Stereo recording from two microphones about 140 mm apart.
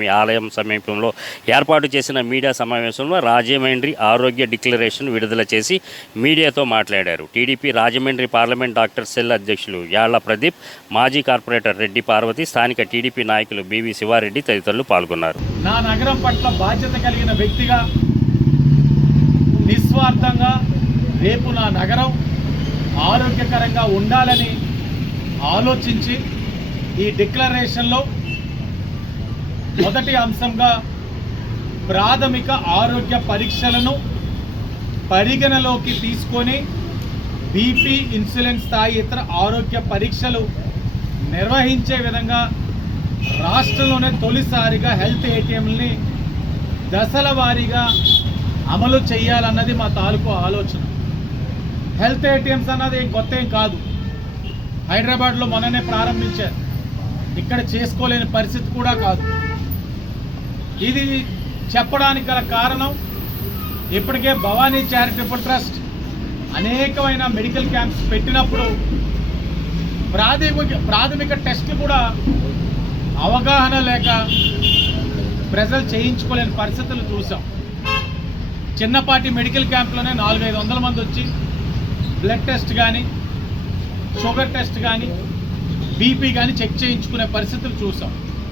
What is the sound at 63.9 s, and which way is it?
Speech, 10° right (ahead or behind).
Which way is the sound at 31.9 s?
15° right (ahead or behind).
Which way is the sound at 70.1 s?
15° right (ahead or behind).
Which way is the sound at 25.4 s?
15° right (ahead or behind).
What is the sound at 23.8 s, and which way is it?
Speech, 10° right (ahead or behind).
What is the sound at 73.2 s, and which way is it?
Speech, 15° right (ahead or behind).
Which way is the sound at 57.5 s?
15° right (ahead or behind).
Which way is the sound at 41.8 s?
15° right (ahead or behind).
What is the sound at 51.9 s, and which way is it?
Speech, 15° right (ahead or behind).